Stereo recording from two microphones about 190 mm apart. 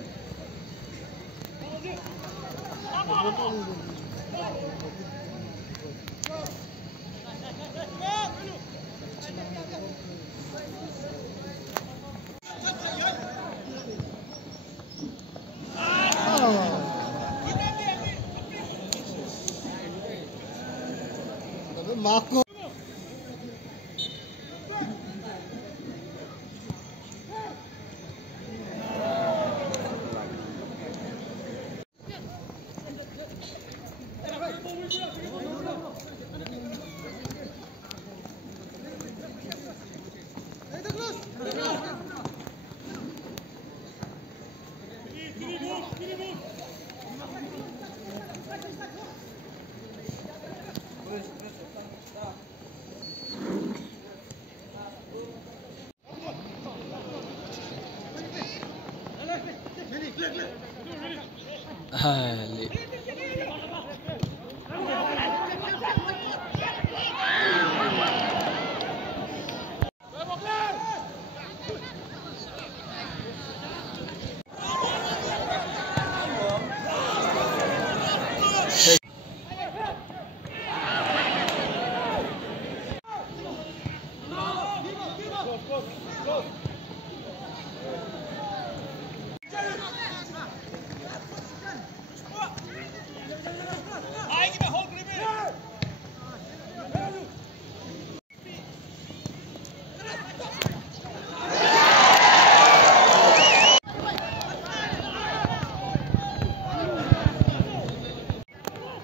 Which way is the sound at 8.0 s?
5° left (ahead or behind).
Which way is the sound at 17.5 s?
55° left (ahead or behind).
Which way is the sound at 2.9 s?
40° left (ahead or behind).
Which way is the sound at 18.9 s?
50° right (ahead or behind).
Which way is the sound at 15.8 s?
35° left (ahead or behind).